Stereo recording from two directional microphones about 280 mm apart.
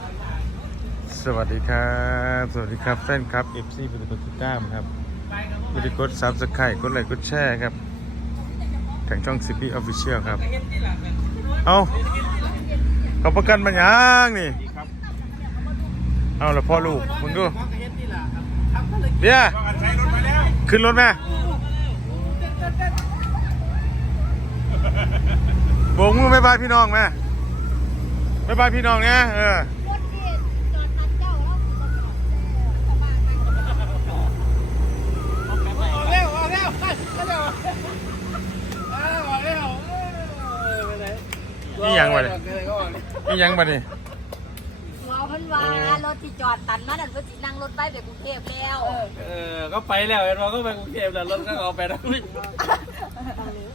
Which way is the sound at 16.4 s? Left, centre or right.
Centre.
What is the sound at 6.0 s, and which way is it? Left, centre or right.
Speech, centre.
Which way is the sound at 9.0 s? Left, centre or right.
Centre.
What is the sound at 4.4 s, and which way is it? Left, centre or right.
Speech, centre.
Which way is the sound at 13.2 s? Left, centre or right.
Centre.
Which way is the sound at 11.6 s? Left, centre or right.
Centre.